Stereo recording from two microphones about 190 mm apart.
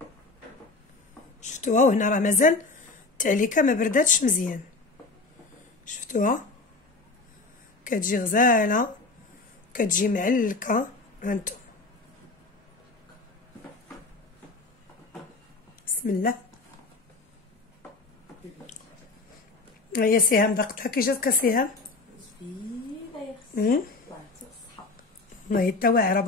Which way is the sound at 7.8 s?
45° left (ahead or behind).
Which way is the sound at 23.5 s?
50° left (ahead or behind).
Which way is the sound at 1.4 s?
40° left (ahead or behind).